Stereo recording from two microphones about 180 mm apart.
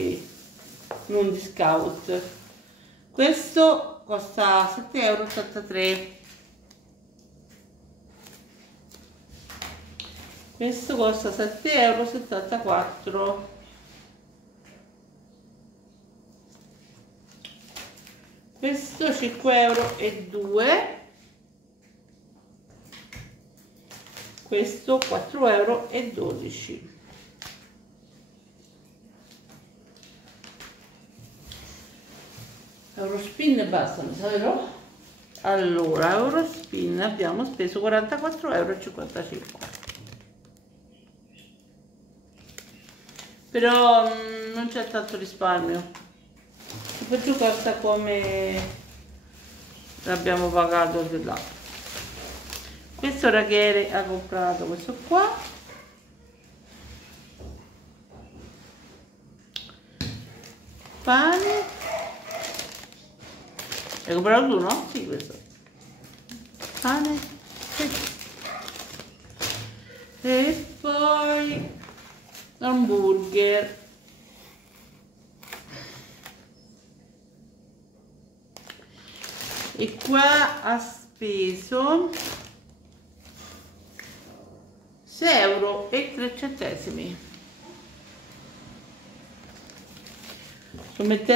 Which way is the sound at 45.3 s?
5° right (ahead or behind).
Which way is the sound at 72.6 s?
30° right (ahead or behind).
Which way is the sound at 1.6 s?
40° right (ahead or behind).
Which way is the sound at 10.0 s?
45° right (ahead or behind).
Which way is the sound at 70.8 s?
30° right (ahead or behind).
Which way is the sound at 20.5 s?
20° right (ahead or behind).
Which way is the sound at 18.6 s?
35° right (ahead or behind).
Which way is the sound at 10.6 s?
30° right (ahead or behind).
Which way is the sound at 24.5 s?
30° right (ahead or behind).